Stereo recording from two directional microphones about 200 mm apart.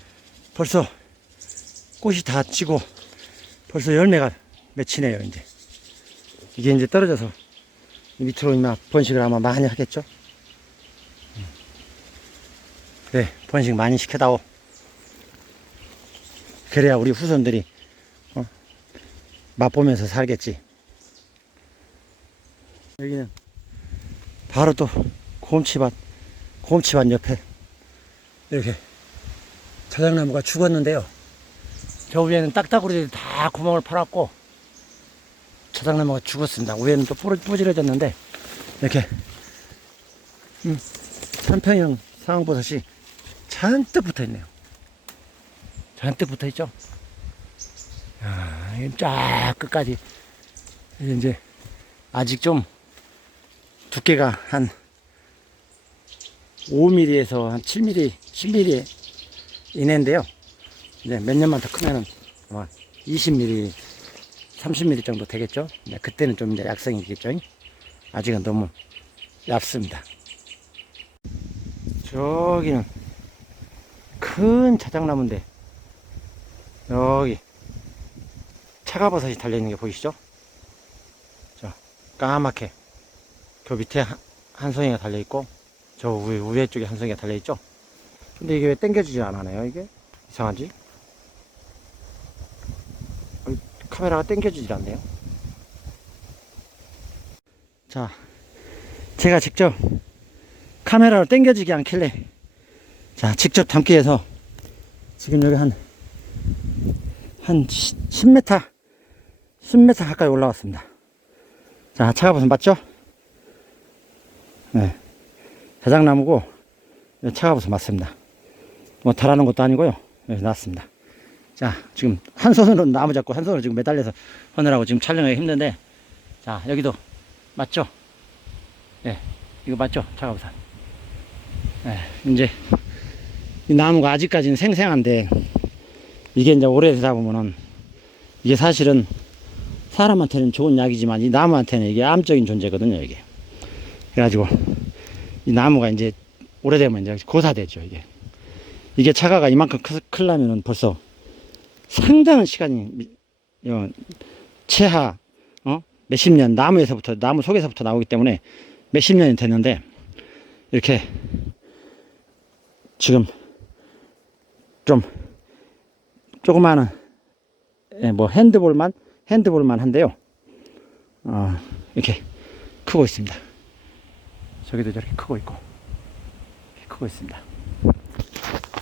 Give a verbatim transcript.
벌써 꽃이 다 지고 벌써 열매가 맺히네요. 이제 이게 이제 떨어져서 밑으로 막 번식을 아마 많이 하겠죠. 그래, 번식 많이 시켜다오. 그래야 우리 후손들이 어, 맛보면서 살겠지. 여기는 바로 또 곰치밭, 곰치밭 옆에 이렇게 자작나무가 죽었는데요. 저 위에는 딱따구리들이 다 구멍을 파놨고 자작나무가 죽었습니다. 위에는 또 뿌질러졌는데 이렇게 음, 삼평형 상황버섯이 잔뜩 붙어있네요. 잔뜩 붙어있죠. 야, 쫙 끝까지 이제 아직 좀 두께가 한 오 밀리미터에서 한 칠 밀리미터, 십 밀리미터 이내인데요. 이제 몇 년만 더 크면은 아마 이십 밀리미터, 삼십 밀리미터 정도 되겠죠. 그때는 좀 이제 약성이겠죠. 아직은 너무 얇습니다. 저기는 큰 자작나무인데 여기 차가버섯이 달려있는 게 보이시죠? 저 까맣게 그 밑에 한, 한 송이가 달려있고 저 위에, 위에 쪽에 한 송이가 달려있죠? 근데 이게 왜 당겨지지 않아요? 이게 이상하지? 카메라가 당겨지질 않네요. 자, 제가 직접 카메라로 당겨지지 않길래 자 직접 담기 위해서 지금 여기 한 한 십 미터 십 미터 가까이 올라왔습니다. 자, 차가버섯 맞죠? 네, 자작나무고 차가버섯 맞습니다. 뭐 달아놓은 것도 아니고요. 여기서 나왔습니다. 자, 지금 한 손으로 나무 잡고 한 손으로 지금 매달려서 하느라고 지금 촬영하기 힘든데, 자, 여기도 맞죠? 예, 네, 이거 맞죠? 차가버섯. 네, 이제 이 나무가 아직까지는 생생한데 이게 이제 오래되다 보면은 이게 사실은 사람한테는 좋은 약이지만 이 나무한테는 이게 암적인 존재거든요. 이게 그래가지고 이 나무가 이제 오래되면 이제 고사되죠. 이게 이게 차가가 이만큼 크려면은 벌써 상당한 시간이 채하 어? 몇십 년 나무에서부터 나무 속에서부터 나오기 때문에 몇십 년이 됐는데 이렇게 지금 좀 조그마한 예, 뭐 핸드볼만 핸드볼만 한데요. 어, 이렇게 크고 있습니다. 저기도 저렇게 크고 있고 이렇게 크고 있습니다.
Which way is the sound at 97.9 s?
20° left (ahead or behind).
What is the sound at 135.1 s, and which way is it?
Speech, 40° left (ahead or behind).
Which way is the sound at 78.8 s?
5° left (ahead or behind).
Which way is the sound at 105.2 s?
55° left (ahead or behind).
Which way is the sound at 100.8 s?
10° left (ahead or behind).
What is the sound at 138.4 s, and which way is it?
Speech, 20° left (ahead or behind).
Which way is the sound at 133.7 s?
15° left (ahead or behind).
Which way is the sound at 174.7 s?
10° left (ahead or behind).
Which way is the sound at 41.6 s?
30° right (ahead or behind).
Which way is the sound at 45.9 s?
10° left (ahead or behind).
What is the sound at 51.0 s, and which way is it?
Speech, 10° left (ahead or behind).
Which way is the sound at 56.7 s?
30° left (ahead or behind).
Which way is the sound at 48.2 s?
10° left (ahead or behind).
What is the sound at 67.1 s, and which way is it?
Speech, 15° left (ahead or behind).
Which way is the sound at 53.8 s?
25° left (ahead or behind).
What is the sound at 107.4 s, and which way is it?
Speech, 30° left (ahead or behind).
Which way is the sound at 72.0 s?
Centre (ahead or behind).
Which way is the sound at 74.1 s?
Centre (ahead or behind).